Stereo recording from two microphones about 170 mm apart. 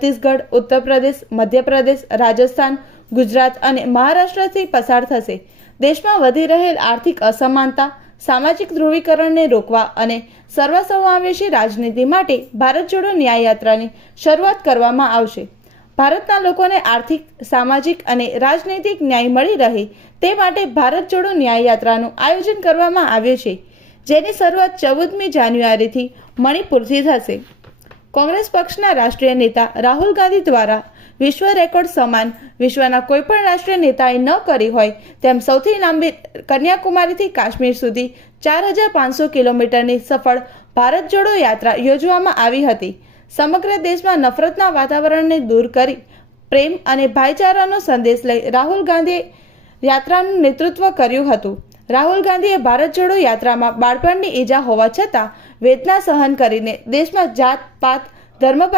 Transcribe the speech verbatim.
છત્તીસગઢ, ઉત્તર પ્રદેશ, મધ્યપ્રદેશ, રાજસ્થાન, ગુજરાત અને મહારાષ્ટ્રથી પસાર થશે. દેશમાં વધી રહેલ આર્થિક અસમાનતા, સામાજિક ધ્રુવીકરણને રોકવા અને સર્વસમાવેશી રાજનીતિ માટે ભારત જોડો ન્યાય યાત્રાની શરૂઆત કરવામાં આવશે. ભારતના લોકોને આર્થિક, સામાજિક અને રાજનૈતિક ન્યાય મળી રહે તે માટે ભારત જોડો ન્યાય યાત્રાનું આયોજન કરવામાં આવ્યું છે, જેની શરૂઆત ચૌદમી જાન્યુઆરીથી મણિપુરથી થશે. કોંગ્રેસ પક્ષના રાષ્ટ્રીય નેતા રાહુલ ગાંધી દ્વારા વિશ્વ રેકોર્ડ સમાન વિશ્વના કોઈપણ રાષ્ટ્રીય નેતાએ ન કરી હોય તેમ સૌથી લાંબી કન્યાકુમારીથી કાશ્મીર સુધી ચાર હજાર પાંચસો કિલોમીટરની સફળ ભારત જોડો યાત્રા યોજવામાં આવી હતી. સમગ્ર દેશમાં નફરતના વાતાવરણને દૂર કરી પ્રેમ અને ભાઈચારાનો સંદેશ લઈ રાહુલ ગાંધીએ યાત્રાનું નેતૃત્વ કર્યું હતું. રાહુલ ગાંધીએ ભારત જોડો યાત્રામાં બાળપણની ઈજા હોવા છતાં વેદના સહન કરીને દેશમાં જાત પાત ધર્મ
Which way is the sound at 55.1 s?
40° left (ahead or behind).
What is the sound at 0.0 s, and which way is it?
A woman's voice, 40° left (ahead or behind).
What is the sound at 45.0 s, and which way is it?
A woman's voice, 40° left (ahead or behind).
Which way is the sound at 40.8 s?
35° left (ahead or behind).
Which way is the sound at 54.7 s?
60° left (ahead or behind).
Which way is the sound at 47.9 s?
35° left (ahead or behind).